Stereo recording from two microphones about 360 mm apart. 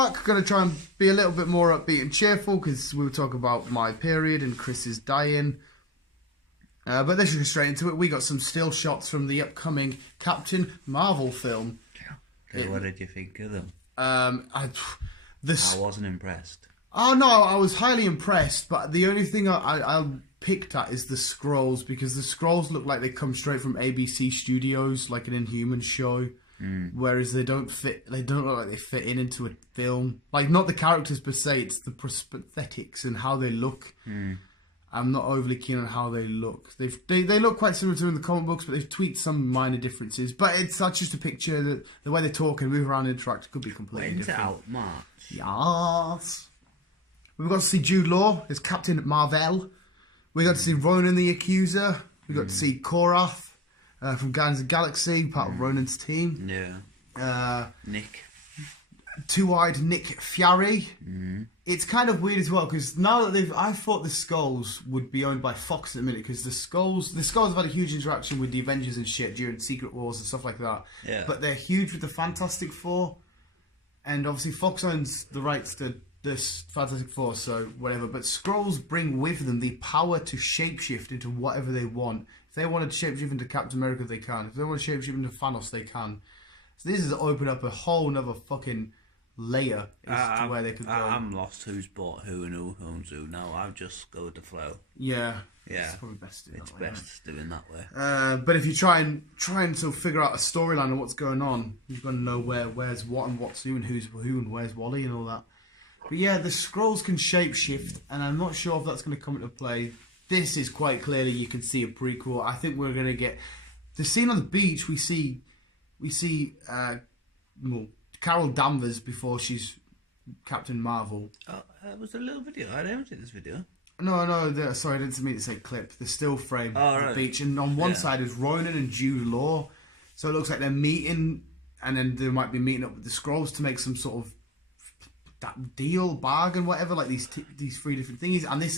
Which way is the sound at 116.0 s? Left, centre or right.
Centre.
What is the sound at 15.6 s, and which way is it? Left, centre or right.
Speech, right.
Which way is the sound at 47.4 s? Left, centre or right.
Centre.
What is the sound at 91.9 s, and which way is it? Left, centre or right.
Speech, right.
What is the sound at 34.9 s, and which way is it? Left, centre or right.
Speech, centre.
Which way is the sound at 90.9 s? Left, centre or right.
Right.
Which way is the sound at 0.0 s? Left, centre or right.
Centre.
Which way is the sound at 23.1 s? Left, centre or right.
Centre.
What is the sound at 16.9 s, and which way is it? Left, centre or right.
A man's voice, centre.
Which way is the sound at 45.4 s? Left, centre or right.
Centre.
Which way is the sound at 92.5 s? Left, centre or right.
Right.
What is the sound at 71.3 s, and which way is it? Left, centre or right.
Speech, centre.